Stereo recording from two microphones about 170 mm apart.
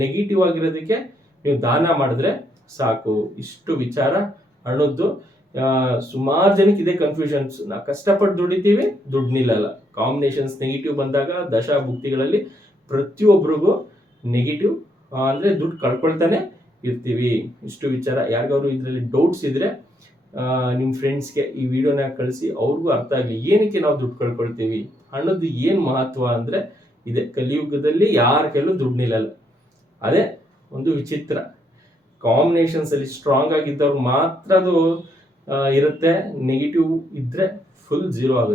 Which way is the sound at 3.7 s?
15° right (ahead or behind).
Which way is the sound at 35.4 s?
20° right (ahead or behind).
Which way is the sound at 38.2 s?
15° right (ahead or behind).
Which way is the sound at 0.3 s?
20° right (ahead or behind).